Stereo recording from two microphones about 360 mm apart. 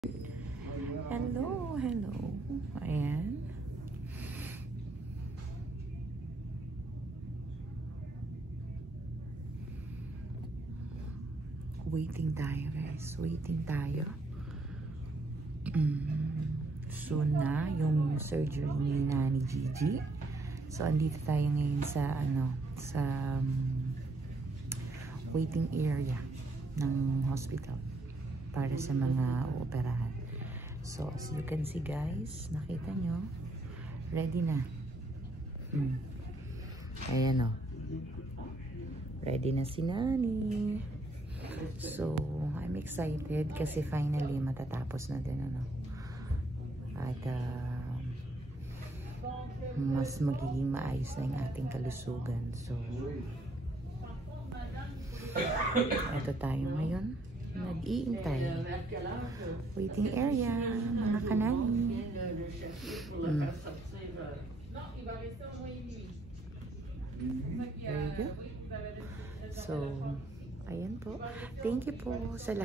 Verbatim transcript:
Hello, hello. Ayan. Waiting tayo, guys. Waiting tayo. Mm. Soon na yung surgery ni Nani Gigi. So, andito tayo ngayon sa, ano, sa um, waiting area ng hospital para sa mga operahan. So, as you can see, guys, nakita nyo, ready na. Mm. Ayan, o. Ready na si Nani. So, I'm excited kasi finally matatapos na din, ano. At uh, mas magiging maayos na yung ating kalusugan. So, ito tayo ngayon. Nag-iintay. Waiting area, mga kanani. Mm. There you go. So, ayan po. Thank you po sa lahat.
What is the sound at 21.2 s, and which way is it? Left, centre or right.
Speech, centre.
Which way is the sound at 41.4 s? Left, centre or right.
Centre.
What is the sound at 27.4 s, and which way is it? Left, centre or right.
Speech, centre.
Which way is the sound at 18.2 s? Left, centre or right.
Centre.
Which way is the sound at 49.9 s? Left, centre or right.
Centre.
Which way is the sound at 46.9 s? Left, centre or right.
Centre.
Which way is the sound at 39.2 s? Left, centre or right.
Centre.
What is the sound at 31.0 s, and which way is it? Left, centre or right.
Speech, centre.